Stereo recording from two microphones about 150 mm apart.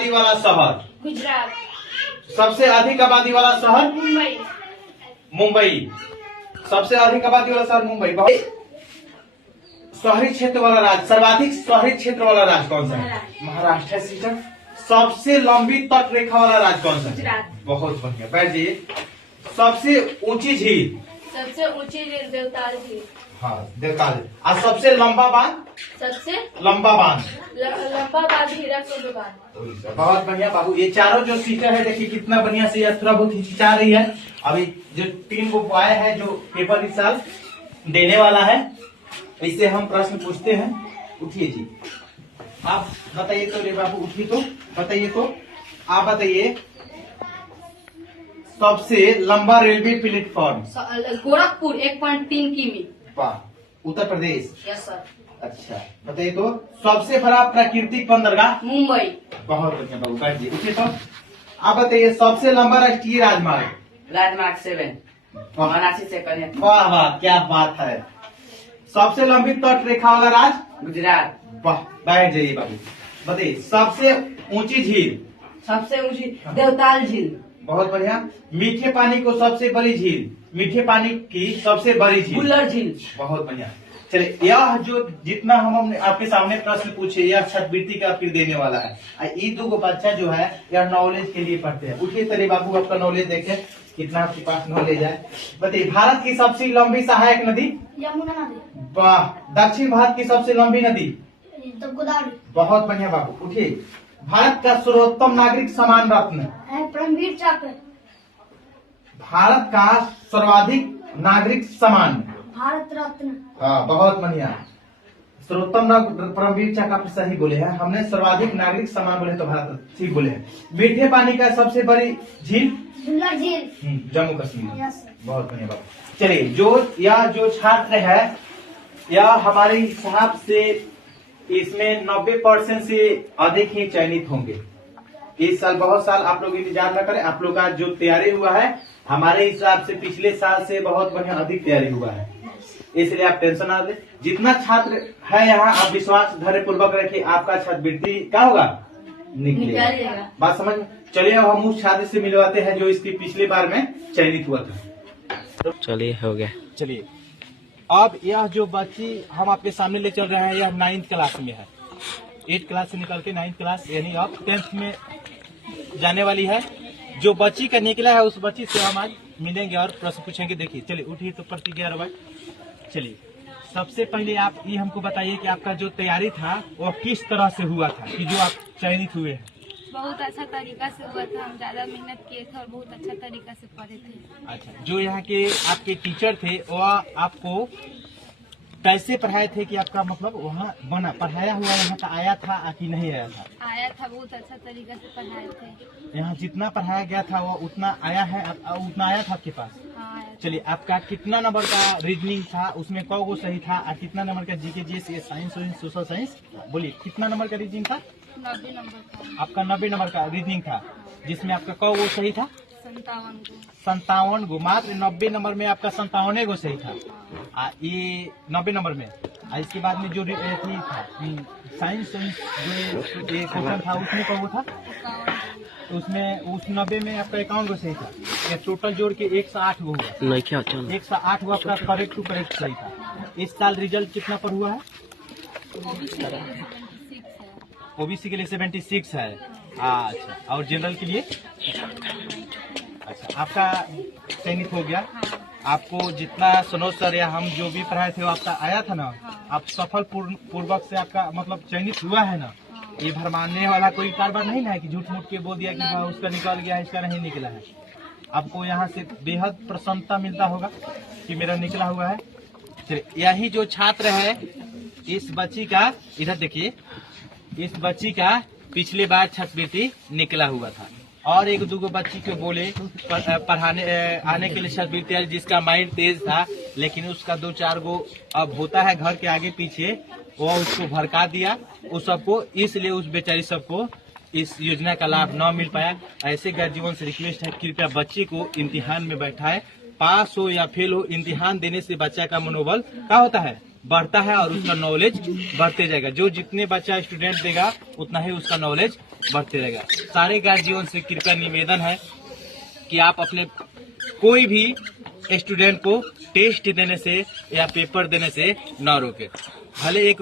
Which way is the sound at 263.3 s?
25° right (ahead or behind).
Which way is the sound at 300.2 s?
30° right (ahead or behind).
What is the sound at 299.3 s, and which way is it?
Speech, 15° right (ahead or behind).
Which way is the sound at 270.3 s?
25° right (ahead or behind).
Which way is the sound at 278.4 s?
25° right (ahead or behind).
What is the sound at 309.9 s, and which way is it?
Speech, 30° right (ahead or behind).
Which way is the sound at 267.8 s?
25° right (ahead or behind).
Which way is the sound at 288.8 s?
30° right (ahead or behind).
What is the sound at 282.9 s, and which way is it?
A man's voice, 25° right (ahead or behind).